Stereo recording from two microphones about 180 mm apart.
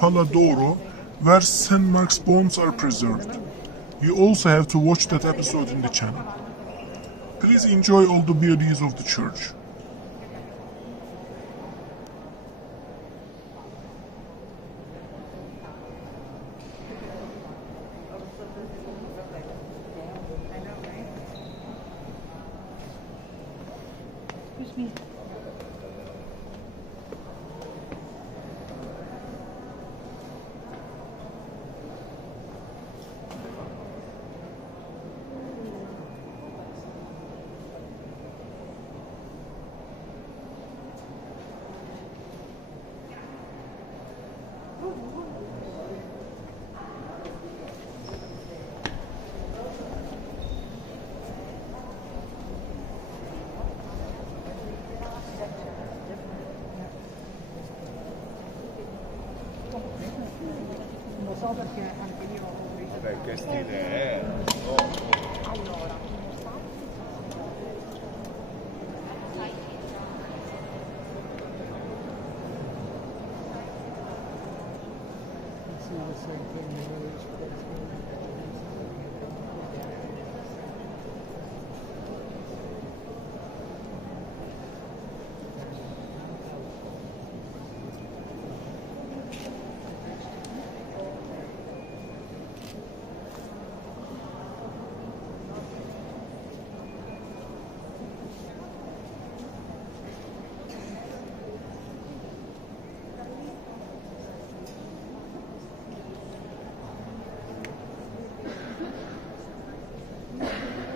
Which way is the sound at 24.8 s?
30° right (ahead or behind).